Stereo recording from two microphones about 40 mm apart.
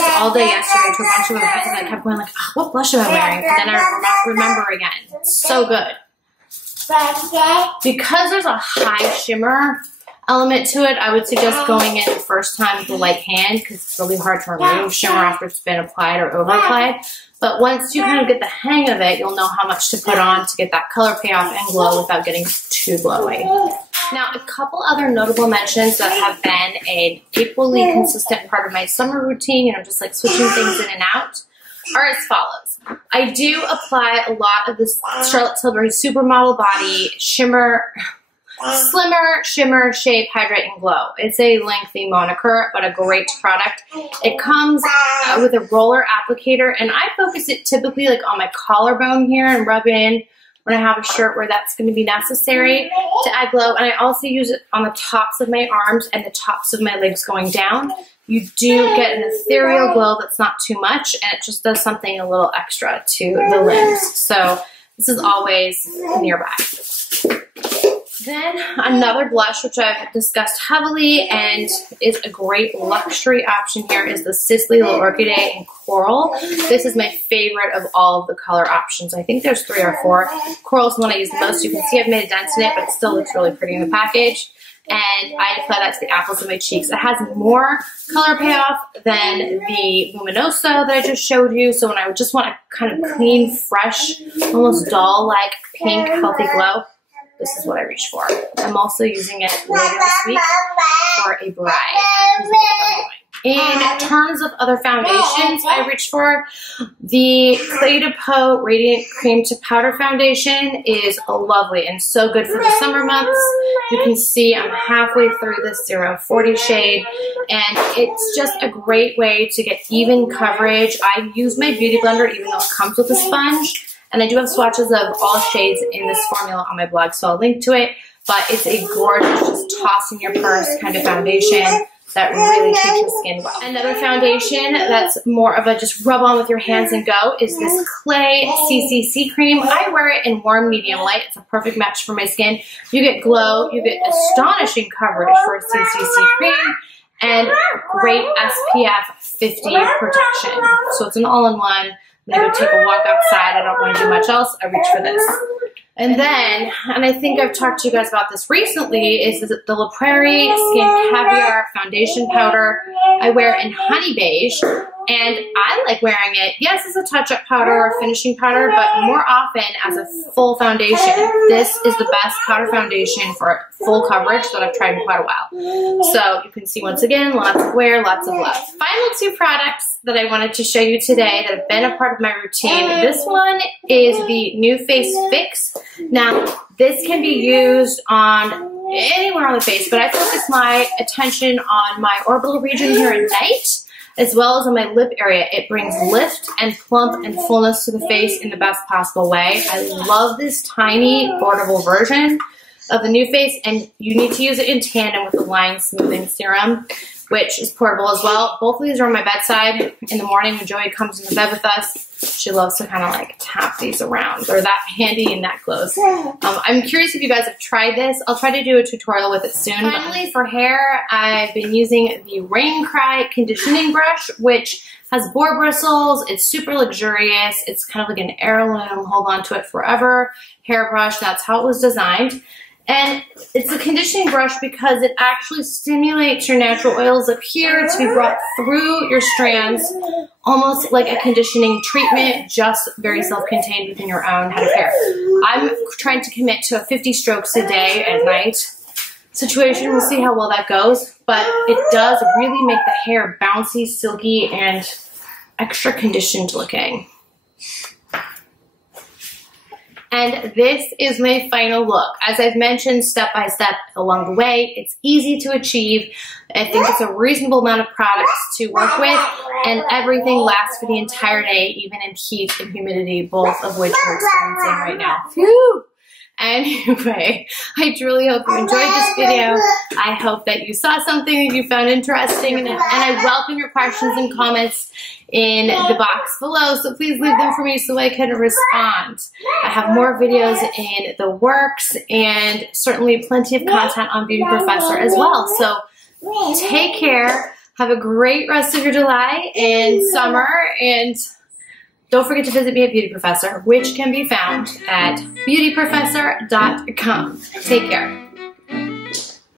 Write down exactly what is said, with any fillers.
all day yesterday to a bunch of events, and I kept going like, oh, what blush am I wearing? And then I remember again. It's so good. Because there's a high shimmer element to it, I would suggest going in the first time with a light hand because it's really hard to remove shimmer after it's been applied or over applied. But once you kind of get the hang of it, you'll know how much to put on to get that color payoff and glow without getting too glowy. Now, a couple other notable mentions that have been an equally consistent part of my summer routine, and I'm just like switching things in and out, are as follows. I do apply a lot of this Charlotte Tilbury Supermodel Body Shimmer, Slimmer, Shimmer, Shape, Hydrate, and Glow. It's a lengthy moniker, but a great product. It comes uh, with a roller applicator, and I focus it typically like on my collarbone here and rub in when I have a shirt where that's going to be necessary to add glow. And I also use it on the tops of my arms and the tops of my legs going down. You do get an ethereal glow that's not too much, and it just does something a little extra to the limbs. So this is always nearby. Then another blush, which I've discussed heavily and is a great luxury option here, is the Sisley L'Orchidee in Coral. This is my favorite of all of the color options. I think there's three or four. Coral is the one I use the most. You can see I've made a dent in it, but it still looks really pretty in the package. And I apply that to the apples of my cheeks. It has more color payoff than the Luminoso that I just showed you. So when I just want a kind of clean, fresh, almost doll-like pink, healthy glow, this is what I reach for. I'm also using it later this week for a bride. In terms of other foundations, I reach for the Clé de Peau Radiant Cream to Powder Foundation. Is lovely and so good for the summer months. You can see I'm halfway through this zero forty shade, and it's just a great way to get even coverage. I use my Beauty Blender even though it comes with a sponge. And I do have swatches of all shades in this formula on my blog, so I'll link to it. But it's a gorgeous, just toss in your purse kind of foundation that really treats your skin well. Another foundation that's more of a just rub on with your hands and go is this Clay C C C cream. I wear it in warm, medium, light. It's a perfect match for my skin. You get glow, you get astonishing coverage for a C C C cream, and great S P F fifty protection. So it's an all-in-one. When I go take a walk outside, I don't want to do much else, I reach for this. And then, and I think I've talked to you guys about this recently, is the La Prairie Skin Caviar Foundation Powder. I wear in Honey Beige, and I like wearing it, yes, as a touch-up powder or finishing powder, but more often as a full foundation. This is the best powder foundation for full coverage that I've tried in quite a while. So you can see, once again, lots of wear, lots of love. Final two products that I wanted to show you today that have been a part of my routine. This one is the NuFace Fix. Now, this can be used on anywhere on the face, but I focus my attention on my orbital region here at night, as well as on my lip area. It brings lift and plump and fullness to the face in the best possible way. I love this tiny, portable version of the NuFace, and you need to use it in tandem with the Line Smoothing Serum, which is portable as well. Both of these are on my bedside in the morning when Joey comes into bed with us. She loves to kind of like tap these around. They're that handy and that close. Um, I'm curious if you guys have tried this. I'll try to do a tutorial with it soon. Finally, for hair, I've been using the Rain Cry Conditioning Brush, which has boar bristles. It's super luxurious. It's kind of like an heirloom, hold on to it forever hairbrush. That's how it was designed. And it's a conditioning brush because it actually stimulates your natural oils up here to be brought through your strands, almost like a conditioning treatment, just very self-contained within your own head of hair. I'm trying to commit to a fifty strokes a day at night situation. We'll see how well that goes, but it does really make the hair bouncy, silky, and extra conditioned looking. And this is my final look. As I've mentioned step by step along the way, it's easy to achieve. I think it's a reasonable amount of products to work with, and everything lasts for the entire day, even in heat and humidity, both of which we're experiencing right now. Whew. Anyway, I truly hope you enjoyed this video. I hope that you saw something that you found interesting, and, and I welcome your questions and comments in the box below, so please leave them for me so I can respond. I have more videos in the works, and certainly plenty of content on Beauty Professor as well. So take care, have a great rest of your July and summer, and don't forget to visit me at Beauty Professor, which can be found at beauty professor dot com. Take care.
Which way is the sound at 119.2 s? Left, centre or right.
Centre.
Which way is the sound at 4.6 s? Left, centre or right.
Centre.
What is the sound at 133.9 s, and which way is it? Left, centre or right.
Speech, centre.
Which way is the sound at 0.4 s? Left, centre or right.
Centre.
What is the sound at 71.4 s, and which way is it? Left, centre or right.
A woman's voice, centre.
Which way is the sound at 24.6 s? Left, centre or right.
Centre.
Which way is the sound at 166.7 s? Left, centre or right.
Centre.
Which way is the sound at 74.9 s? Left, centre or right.
Centre.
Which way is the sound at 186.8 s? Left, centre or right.
Centre.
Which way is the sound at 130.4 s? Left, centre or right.
Centre.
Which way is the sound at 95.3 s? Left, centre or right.
Centre.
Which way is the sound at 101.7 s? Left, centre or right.
Centre.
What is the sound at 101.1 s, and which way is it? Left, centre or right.
A child's voice, centre.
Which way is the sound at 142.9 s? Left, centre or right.
Centre.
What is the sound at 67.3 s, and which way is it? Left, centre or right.
Beatboxing, centre.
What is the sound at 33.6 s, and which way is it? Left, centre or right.
A woman's voice, centre.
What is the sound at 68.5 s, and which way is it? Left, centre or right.
A woman's voice, centre.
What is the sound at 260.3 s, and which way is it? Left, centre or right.
Speech, centre.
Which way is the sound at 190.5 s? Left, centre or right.
Centre.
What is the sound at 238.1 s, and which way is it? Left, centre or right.
Speech, centre.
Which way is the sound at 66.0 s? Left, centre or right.
Centre.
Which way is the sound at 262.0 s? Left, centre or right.
Centre.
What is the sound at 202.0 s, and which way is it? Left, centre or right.
Speech, centre.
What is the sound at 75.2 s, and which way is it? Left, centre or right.
A woman's voice, centre.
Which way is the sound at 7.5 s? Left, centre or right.
Centre.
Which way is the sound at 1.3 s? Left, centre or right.
Centre.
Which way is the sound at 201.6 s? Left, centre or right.
Centre.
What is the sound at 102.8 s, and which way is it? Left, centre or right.
A child's voice, right.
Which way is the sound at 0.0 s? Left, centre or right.
Centre.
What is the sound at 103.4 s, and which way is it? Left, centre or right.
Speech, centre.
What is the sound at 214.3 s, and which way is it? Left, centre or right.
A woman's voice, centre.